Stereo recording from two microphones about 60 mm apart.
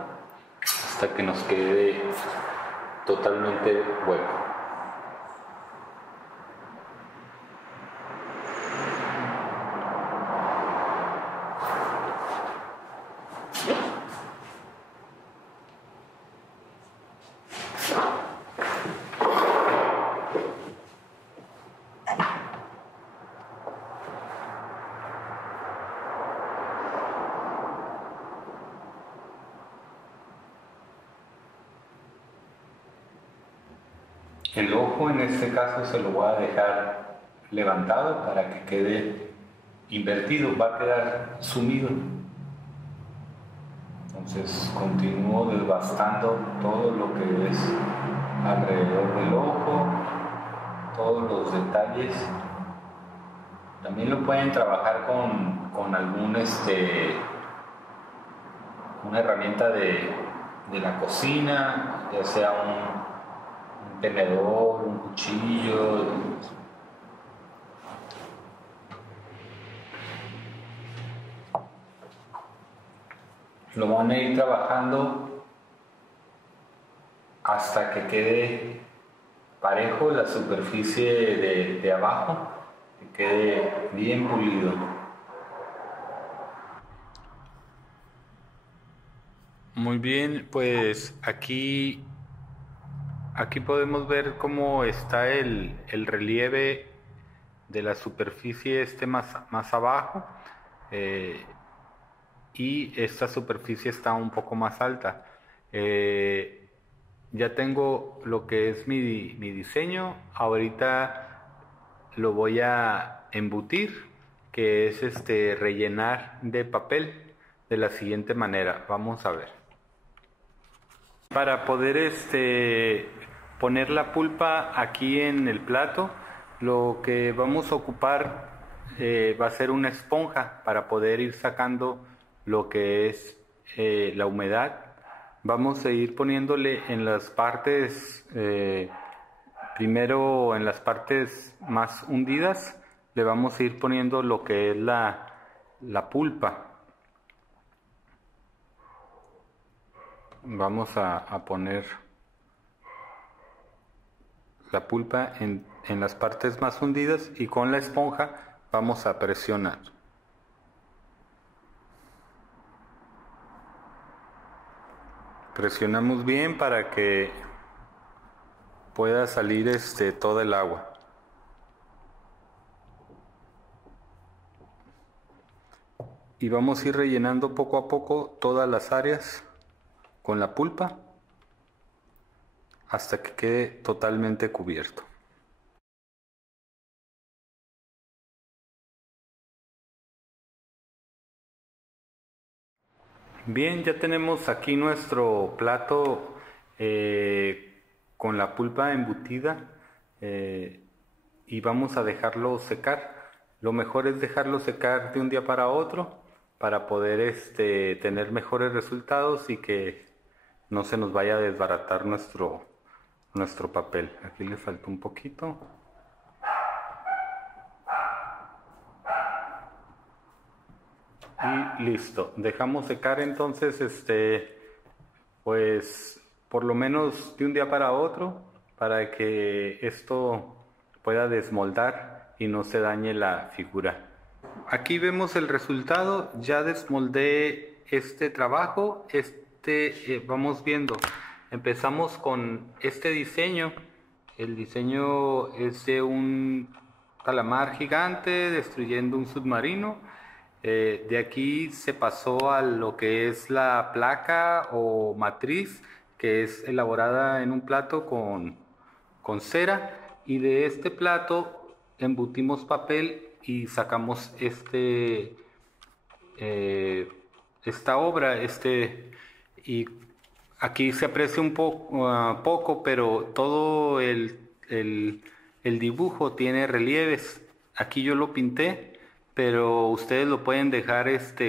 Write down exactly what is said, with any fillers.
hasta que nos quede totalmente hueco. El ojo en este caso se lo voy a dejar levantado para que quede invertido, va a quedar sumido. Entonces continúo desbastando todo lo que es alrededor del ojo, todos los detalles. También lo pueden trabajar con, con algún este, una herramienta de, de la cocina, ya sea un tenedor, un cuchillo. Lo van a ir trabajando hasta que quede parejo la superficie de, de abajo, que quede bien pulido. Muy bien, pues aquí Aquí podemos ver cómo está el, el relieve de la superficie este más, más abajo eh, y esta superficie está un poco más alta. Eh, ya tengo lo que es mi, mi diseño, ahorita lo voy a embutir, que es este rellenar de papel de la siguiente manera. Vamos a ver. Para poder este, poner la pulpa aquí en el plato, lo que vamos a ocupar eh, va a ser una esponja para poder ir sacando lo que es eh, la humedad. Vamos a ir poniéndole en las partes, eh, primero en las partes más hundidas, le vamos a ir poniendo lo que es la, la pulpa. Vamos a, a poner la pulpa en, en las partes más hundidas y con la esponja vamos a presionar. Presionamos bien para que pueda salir este, toda el agua. Y vamos a ir rellenando poco a poco todas las áreas con la pulpa hasta que quede totalmente cubierto. Bien, ya tenemos aquí nuestro plato eh, con la pulpa embutida eh, y vamos a dejarlo secar. Lo mejor es dejarlo secar de un día para otro para poder este, tener mejores resultados y que no se nos vaya a desbaratar nuestro, nuestro papel. Aquí le falta un poquito. Y listo. Dejamos secar entonces este, pues por lo menos de un día para otro para que esto pueda desmoldar y no se dañe la figura. Aquí vemos el resultado. Ya desmoldé este trabajo. Este, eh, vamos viendo. Empezamos con este diseño. El diseño es de un calamar gigante destruyendo un submarino. Eh, de aquí se pasó a lo que es la placa o matriz, que es elaborada en un plato con, con cera, y de este plato embutimos papel y sacamos este eh, esta obra este y aquí se aprecia un poco uh, poco pero todo el, el, el dibujo tiene relieves. Aquí yo lo pinté, pero ustedes lo pueden dejar este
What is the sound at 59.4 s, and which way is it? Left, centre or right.
Speech, right.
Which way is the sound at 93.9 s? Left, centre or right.
Left.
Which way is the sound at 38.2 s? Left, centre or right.
Right.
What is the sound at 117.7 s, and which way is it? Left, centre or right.
Speech, left.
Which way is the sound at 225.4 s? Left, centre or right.
Right.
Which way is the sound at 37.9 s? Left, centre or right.
Centre.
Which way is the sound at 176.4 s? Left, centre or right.
Right.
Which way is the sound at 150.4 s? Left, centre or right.
Right.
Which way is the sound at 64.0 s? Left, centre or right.
Right.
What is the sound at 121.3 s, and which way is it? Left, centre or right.
A man's voice, right.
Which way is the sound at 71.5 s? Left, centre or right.
Centre.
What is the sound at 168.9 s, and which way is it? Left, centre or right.
A man's voice, right.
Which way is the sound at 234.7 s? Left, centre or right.
Centre.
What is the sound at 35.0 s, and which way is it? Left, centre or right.
A man's voice, right.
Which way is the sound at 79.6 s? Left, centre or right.
Right.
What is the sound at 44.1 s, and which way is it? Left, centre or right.
A man's voice, right.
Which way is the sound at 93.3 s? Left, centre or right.
Left.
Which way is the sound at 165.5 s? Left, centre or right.
Right.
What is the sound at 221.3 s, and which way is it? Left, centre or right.
Speech, right.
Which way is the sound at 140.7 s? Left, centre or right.
Right.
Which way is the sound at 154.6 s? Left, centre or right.
Right.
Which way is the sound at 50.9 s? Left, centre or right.
Right.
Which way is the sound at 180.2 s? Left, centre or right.
Right.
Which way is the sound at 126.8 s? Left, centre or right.
Right.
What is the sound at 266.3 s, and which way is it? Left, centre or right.
Speech, centre.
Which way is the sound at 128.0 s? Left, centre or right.
Right.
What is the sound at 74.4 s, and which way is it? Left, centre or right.
A man's voice, right.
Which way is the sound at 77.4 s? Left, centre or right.
Right.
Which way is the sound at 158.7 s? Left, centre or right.
Right.